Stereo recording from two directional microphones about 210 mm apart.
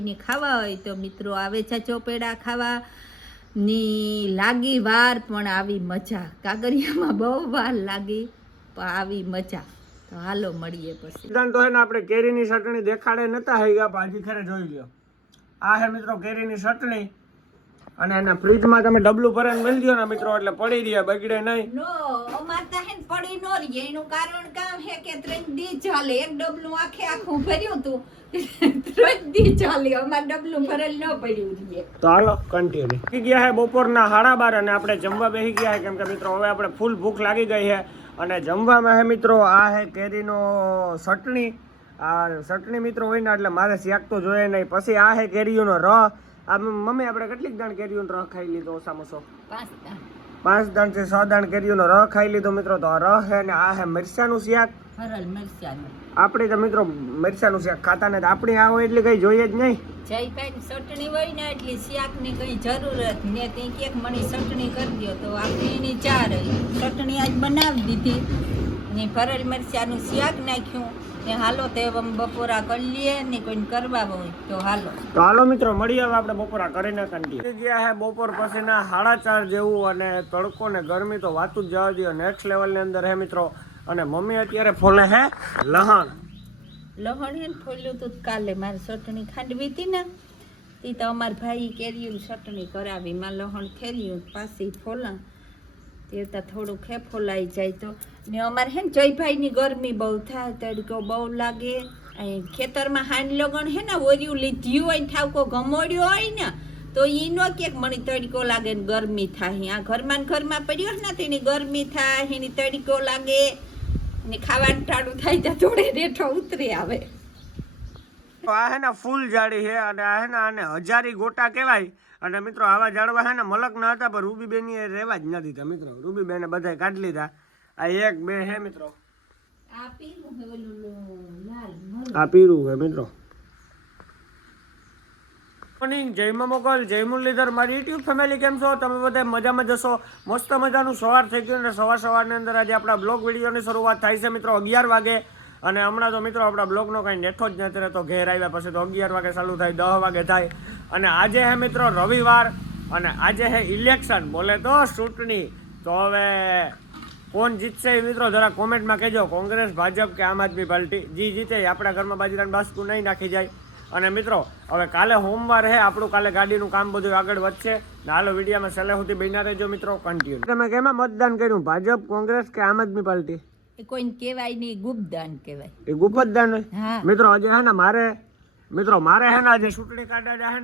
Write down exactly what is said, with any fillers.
ને ખાવા હોય તો મિત્રો આવે છે પેડા ખાવા ની લાગી વાર પણ આવી મજા, કાગરિયામાં બહુ વાર લાગી પણ આવી મજા. તો હાલો મળીએ પછી. તો હે ને આપણે કેરીની ચટણી દેખાડે નતા હૈગા પાજી ખરે જોઈ લ્યો. આ હે મિત્રો કેરીની ચટણી અને એના ફ્રીજમાં તમે ડબલું ભરીને મેલ દો ને મિત્રો એટલે પડી રહે, બગડે નહીં. નો અમાર તો હે પડી નો રહે. એનું કારણ કામ હે કે ત્રણ દી ચાલે. એક ડબલું આખે આખું ભર્યું તું ત્રણ દી ચાલે. અમાર ડબલું ભરેલ ન પડ્યું રહે. તો હાલો કન્ટિન્યુ. કી ગયા હે બપોરના સાડા બાર અને આપણે જમવા બેસી ગયા હે કેમ કે મિત્રો હવે આપણે ફૂલ ભૂખ લાગી ગઈ છે અને જમવામાં હે મિત્રો આ હે કેરીનો ચટણી. આ ચટણી મિત્રો હોય ને એટલે મારે શાક તો જોઈએ નહીં. પછી આ હે કેરીઓનો રસ. આ મમ્મી આપણે કેટલીક દાણ કેરીઓનો રસ ખાઈ લીધો? ઓછામાં ઓછો પાંચ દાણ પાંચ દાણ થી છ દાણ કેરીઓનો રસ ખાઈ લીધો મિત્રો. તો આ રસ હે ને આ હે મરચાનું શાક. હરલ મરચાનું. આપણે તો મિત્રો મરચાનું શાક ખાતા ને આપણી આ હોય એટલે કઈ જોઈએ જ નહીં. જયભાઈ ચટણી હોય ને એટલે શાક ની કઈ જરૂરત ને તે કેક મને ચટણી કરી દો તો આપણે એની ચાર ચટણી આજ બનાવી દીધી ને ભરેલ મરચાનું શાક નાખ્યું ને હાલો તે બપોરા કરી લઈએ ને કોઈ કરવા હોય તો હાલો. તો હાલો મિત્રો મળીએ હવે આપણે બપોરા કરીને કંટીન્યુ. ગયા હે બપોર પછીના સાડા ચાર જેવું અને તડકો ને ગરમી તો વાતું જ જવા દો નેક્સ્ટ લેવલ ની અંદર હે મિત્રો. અને મમ્મી અત્યારે ફોલે હે લહણ. લહણ હે ફોલ્યું તું કાલે મારે ચટણી ખાંડવી હતી ને એ તો અમારા ભાઈ કેરીયું ચટણી કરાવી માં લહણ ખેલ્યું પાછી ફોલા તે તો થોડું ખે ફોલાઈ જાય તો ને અમારે હે ને જયભાઈની ગરમી બહુ થાય, તડકો બહુ લાગે. અહીં ખેતરમાં હાન લગણ હે ને ઓર્યું લીધ્યું હોય ઠાવકો ગમોડ્યો હોય ને તો એ નો કે મને તડકો લાગે ને ગરમી થાય. આ ઘરમાં ઘરમાં પડ્યો ને તેની ગરમી થાય એની તડકો લાગે ને ખાવાનું ટાળું થાય તો થોડે રેઠો ઉતરી આવે. આ હે ને ફૂલ જાડી છે અને આ હે ને આને હજારી ગોટા કહેવાય. અને મિત્રો આવા ઝાડવા હે ને મલક ના હતા પણ રૂબીબેન એ રહેવા જ ન દીધા મિત્રો. રૂબીબેને બધા કાઢી લીધા. આ એક બે હે મિત્રો. આ પીરું હે ઓલું લાલ. આ પીરું હે મિત્રો. મોર્નિંગ જય મોગલ જય મુરલીધર મારી યુટ્યુબ ફેમિલી કેમ છો? તમે બધા મજામાં જશો. મસ્ત મજાનું સવાર થઈ ગયું અને સવાર સવારની અંદર આજે આપણા બ્લોગ વિડીયોની શરૂઆત થાય છે મિત્રો અગિયાર વાગે. અને હમણાં તો મિત્રો આપણા બ્લોગનો કાંઈ નેઠો જ નથી રહેતો. ઘેર આવ્યા પછી તો અગિયાર વાગે ચાલુ થાય, દસ વાગે થાય. અને આજે હે મિત્રો રવિવાર અને આજે હે ઇલેક્શન, બોલે તો ચૂંટણી. તો હવે કોણ જીતશે એ મિત્રો જરા કોમેન્ટમાં કહેજો. કોંગ્રેસ, ભાજપ કે આમ આદમી પાર્ટી જે જીતે આપણા ઘરમાં બાજરાની બાસ્કુ નહીં નાખી જાય. અને મિત્રો હવે કાલે સોમવાર હે, આપણું કાલે ગાડીનું કામ બધું આગળ વધશે. ને હાલો વિડીયોમાં છેલ્લે સુધી બન્યા રહેજો મિત્રો કન્ટિન્યુ. તમે કેમાં મતદાન કર્યું? ભાજપ, કોંગ્રેસ કે આમ આદમી પાર્ટી? કોઈને કહેવાય નહીં, ગુપદાન કહેવાય. એ ગુપતદાન મિત્રો આજે હે ને મારે મિત્રો મારે હે ને આજે ચૂંટણી કાઢવા હે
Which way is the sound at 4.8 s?
10° left (ahead or behind).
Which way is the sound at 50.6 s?
15° right (ahead or behind).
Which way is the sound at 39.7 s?
15° right (ahead or behind).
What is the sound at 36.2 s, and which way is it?
A man's voice, 10° left (ahead or behind).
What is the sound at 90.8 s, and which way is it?
A woman's voice, 5° left (ahead or behind).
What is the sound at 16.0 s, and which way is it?
Speech, centre (ahead or behind).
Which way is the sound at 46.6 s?
Centre (ahead or behind).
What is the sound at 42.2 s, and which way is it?
Speech, 15° right (ahead or behind).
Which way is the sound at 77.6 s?
15° left (ahead or behind).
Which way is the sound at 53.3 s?
15° right (ahead or behind).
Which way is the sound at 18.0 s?
20° right (ahead or behind).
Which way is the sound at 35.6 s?
Centre (ahead or behind).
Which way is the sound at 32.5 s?
10° left (ahead or behind).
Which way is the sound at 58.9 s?
Centre (ahead or behind).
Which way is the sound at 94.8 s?
5° left (ahead or behind).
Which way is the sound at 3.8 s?
15° left (ahead or behind).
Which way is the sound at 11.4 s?
Centre (ahead or behind).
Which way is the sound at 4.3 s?
45° left (ahead or behind).